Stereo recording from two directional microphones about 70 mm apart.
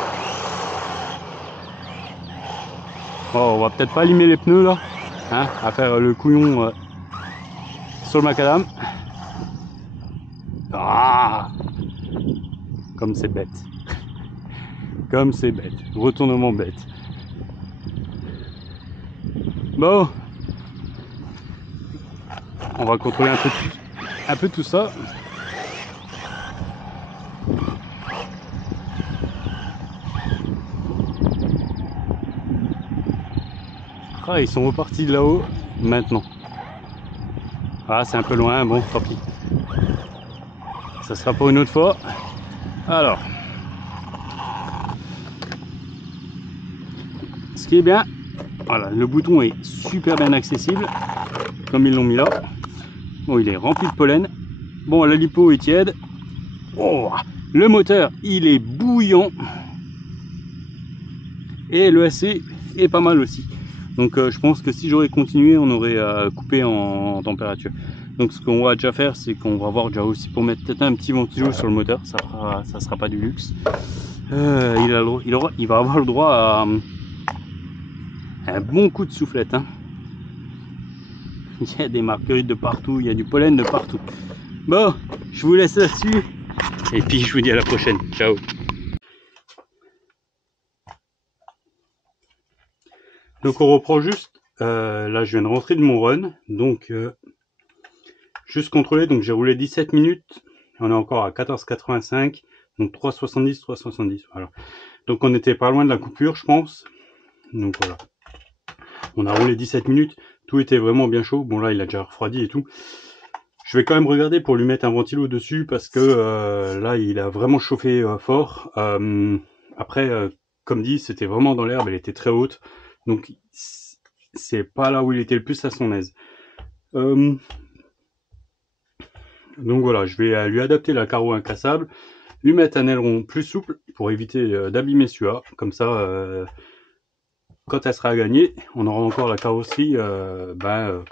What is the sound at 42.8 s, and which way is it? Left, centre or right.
Vehicle, left.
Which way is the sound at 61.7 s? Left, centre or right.
Left.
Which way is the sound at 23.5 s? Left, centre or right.
Centre.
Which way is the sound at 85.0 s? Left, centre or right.
Left.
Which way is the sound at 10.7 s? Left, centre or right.
Left.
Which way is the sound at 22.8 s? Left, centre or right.
Left.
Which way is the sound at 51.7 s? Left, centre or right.
Left.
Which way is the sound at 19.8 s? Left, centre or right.
Left.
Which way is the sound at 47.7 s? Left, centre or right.
Left.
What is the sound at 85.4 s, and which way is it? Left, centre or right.
Speech, left.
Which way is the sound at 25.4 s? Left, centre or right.
Centre.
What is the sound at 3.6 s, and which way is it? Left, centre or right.
Speech, left.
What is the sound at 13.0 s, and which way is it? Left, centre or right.
Speech, left.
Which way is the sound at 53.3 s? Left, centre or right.
Left.